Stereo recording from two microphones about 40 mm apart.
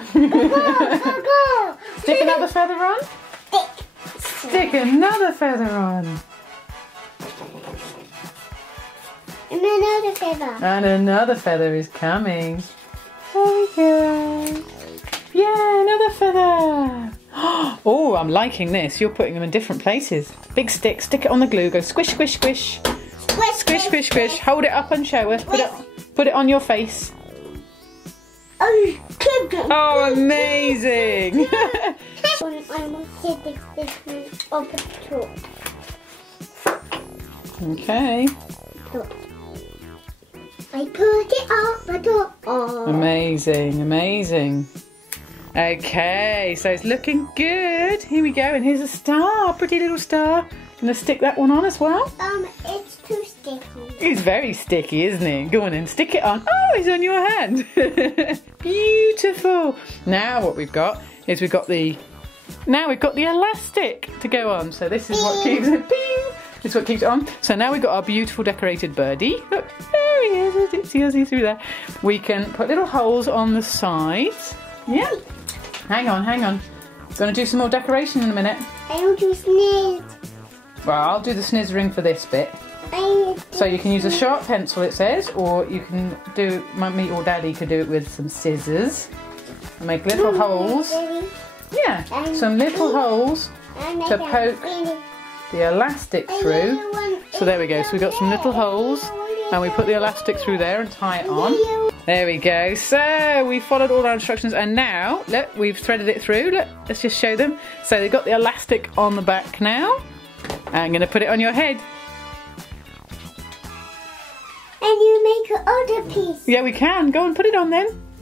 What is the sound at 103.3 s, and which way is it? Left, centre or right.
Speech, left.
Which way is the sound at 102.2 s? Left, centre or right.
Left.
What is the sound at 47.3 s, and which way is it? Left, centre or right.
Speech, left.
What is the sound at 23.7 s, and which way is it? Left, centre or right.
Speech, left.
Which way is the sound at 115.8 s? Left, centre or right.
Centre.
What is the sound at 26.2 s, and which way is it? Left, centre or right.
Speech, left.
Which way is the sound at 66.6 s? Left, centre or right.
Left.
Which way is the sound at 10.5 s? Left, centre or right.
Left.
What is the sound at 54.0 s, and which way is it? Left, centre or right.
Speech, left.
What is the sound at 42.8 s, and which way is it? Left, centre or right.
Speech, left.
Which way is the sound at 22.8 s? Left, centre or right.
Left.